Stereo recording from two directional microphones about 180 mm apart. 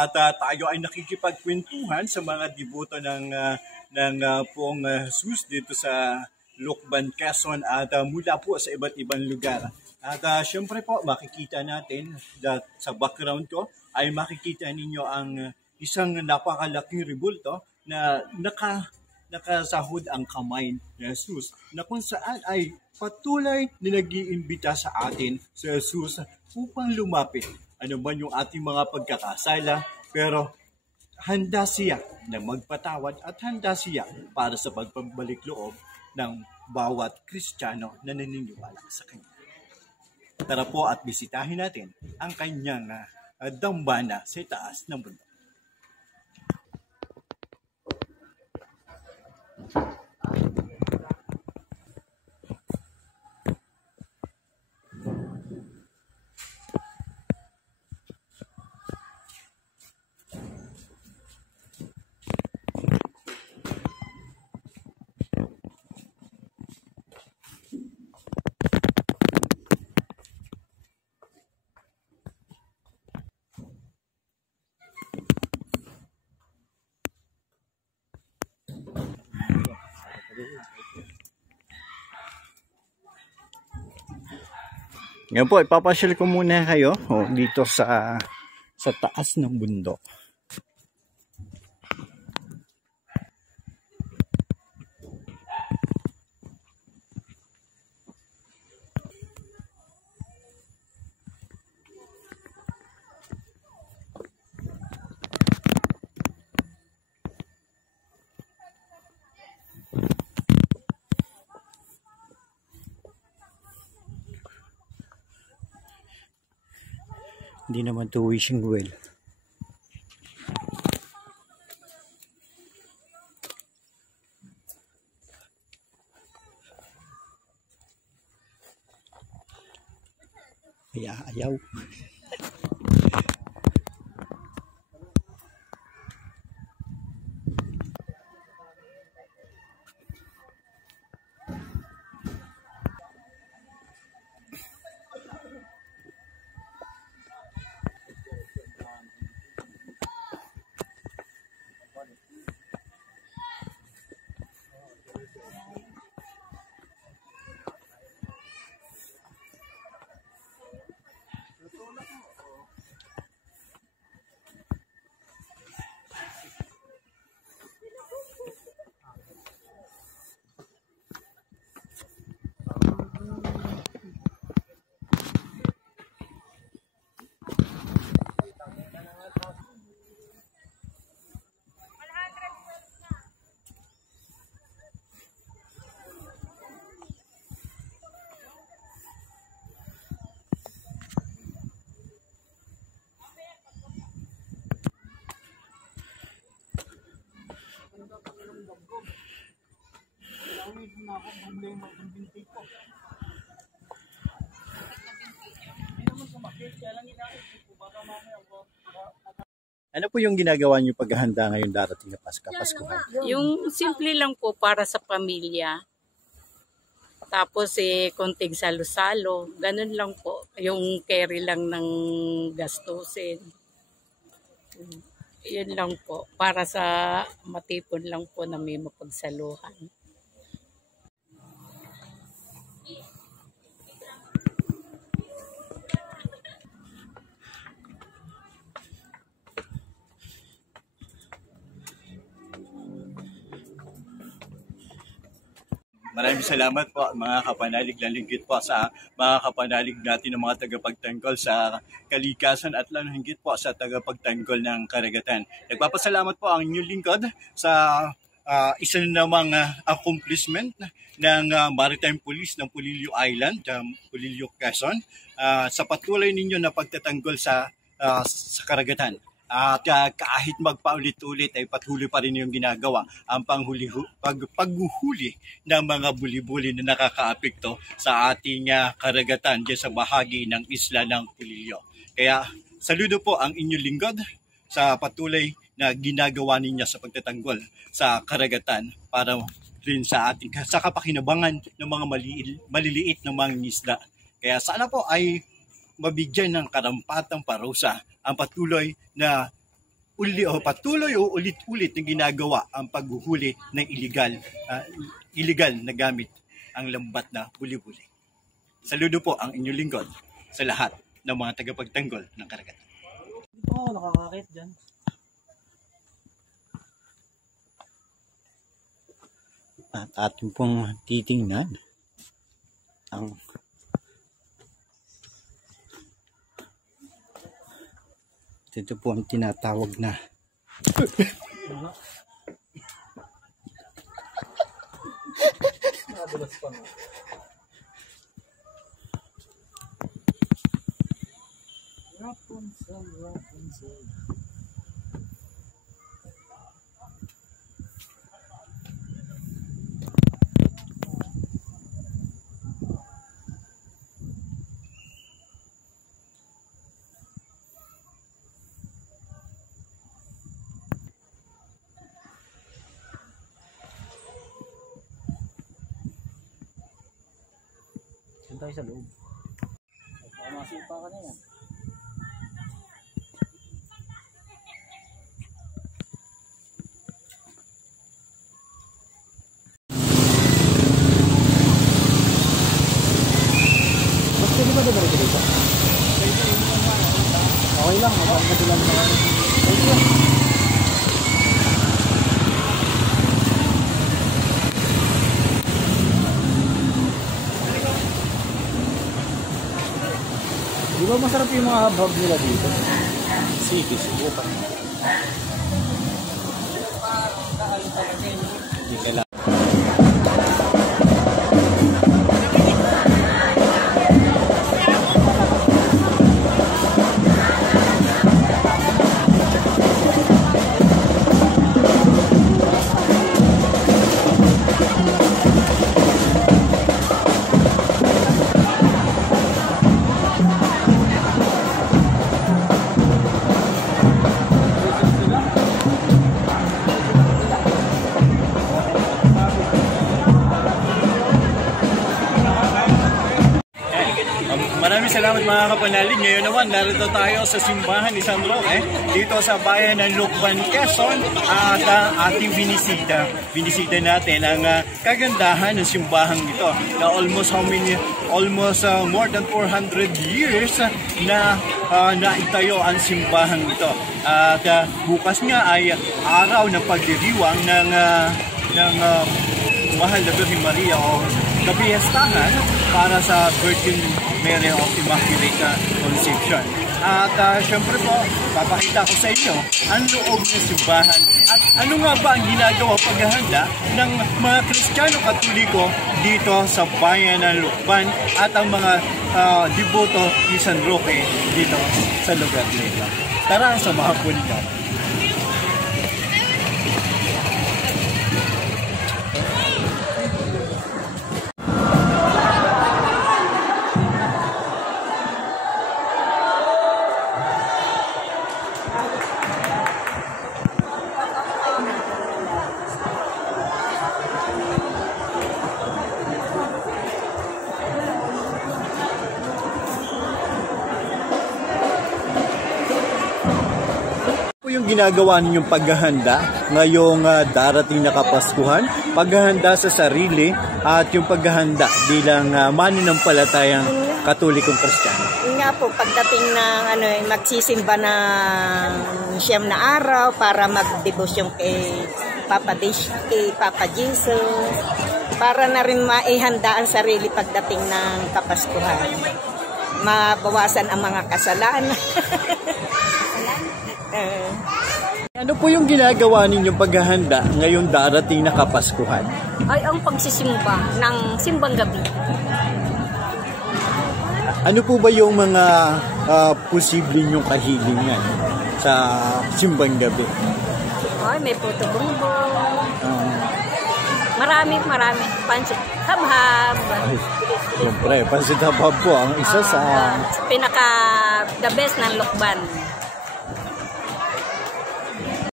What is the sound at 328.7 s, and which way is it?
Speech, 35° right (ahead or behind).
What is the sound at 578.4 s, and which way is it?
A man's voice, 10° right (ahead or behind).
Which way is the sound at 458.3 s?
5° left (ahead or behind).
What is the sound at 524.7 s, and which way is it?
A man's voice, 15° right (ahead or behind).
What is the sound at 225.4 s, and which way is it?
A woman's voice, centre (ahead or behind).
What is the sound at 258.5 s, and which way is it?
A man's voice, centre (ahead or behind).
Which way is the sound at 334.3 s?
35° right (ahead or behind).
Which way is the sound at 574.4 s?
Centre (ahead or behind).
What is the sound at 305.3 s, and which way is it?
A man's voice, 10° left (ahead or behind).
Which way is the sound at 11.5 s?
20° right (ahead or behind).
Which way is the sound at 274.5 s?
Centre (ahead or behind).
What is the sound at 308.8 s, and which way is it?
A man's voice, 10° left (ahead or behind).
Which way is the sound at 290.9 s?
5° left (ahead or behind).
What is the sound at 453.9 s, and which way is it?
Speech, 5° left (ahead or behind).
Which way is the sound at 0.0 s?
10° right (ahead or behind).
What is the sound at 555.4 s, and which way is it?
Speech, 10° right (ahead or behind).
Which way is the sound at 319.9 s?
30° right (ahead or behind).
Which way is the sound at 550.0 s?
Centre (ahead or behind).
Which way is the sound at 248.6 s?
15° right (ahead or behind).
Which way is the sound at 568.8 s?
10° right (ahead or behind).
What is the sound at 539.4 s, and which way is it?
Speech, 5° right (ahead or behind).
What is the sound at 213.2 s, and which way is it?
A woman's voice, centre (ahead or behind).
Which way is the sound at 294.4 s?
15° right (ahead or behind).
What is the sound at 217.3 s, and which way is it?
A woman's voice, centre (ahead or behind).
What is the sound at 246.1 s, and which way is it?
A man's voice, 15° right (ahead or behind).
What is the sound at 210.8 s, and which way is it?
Speech, 20° right (ahead or behind).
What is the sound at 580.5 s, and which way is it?
Speech, centre (ahead or behind).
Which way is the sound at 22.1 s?
10° right (ahead or behind).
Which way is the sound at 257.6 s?
15° right (ahead or behind).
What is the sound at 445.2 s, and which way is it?
A man's voice, 5° left (ahead or behind).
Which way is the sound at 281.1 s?
5° right (ahead or behind).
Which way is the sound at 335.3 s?
30° right (ahead or behind).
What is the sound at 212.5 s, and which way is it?
A woman's voice, 55° right (ahead or behind).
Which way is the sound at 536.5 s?
Centre (ahead or behind).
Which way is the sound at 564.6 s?
15° right (ahead or behind).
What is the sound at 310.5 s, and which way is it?
A man's voice, centre (ahead or behind).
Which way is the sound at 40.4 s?
15° right (ahead or behind).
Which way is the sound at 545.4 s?
5° right (ahead or behind).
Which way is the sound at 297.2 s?
5° left (ahead or behind).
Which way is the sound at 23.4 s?
15° right (ahead or behind).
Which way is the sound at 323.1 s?
20° right (ahead or behind).